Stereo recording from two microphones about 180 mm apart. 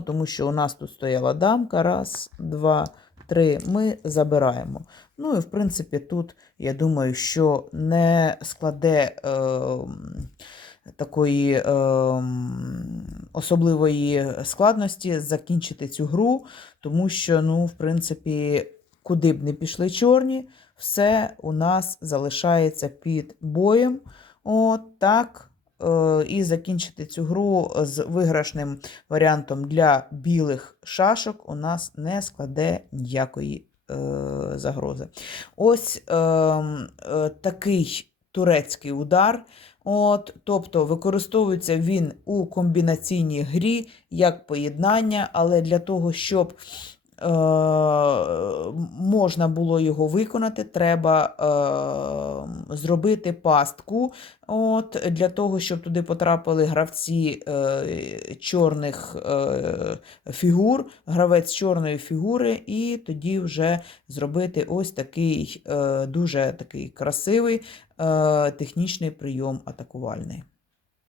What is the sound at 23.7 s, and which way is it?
Speech, 30° left (ahead or behind).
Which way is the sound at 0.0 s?
20° left (ahead or behind).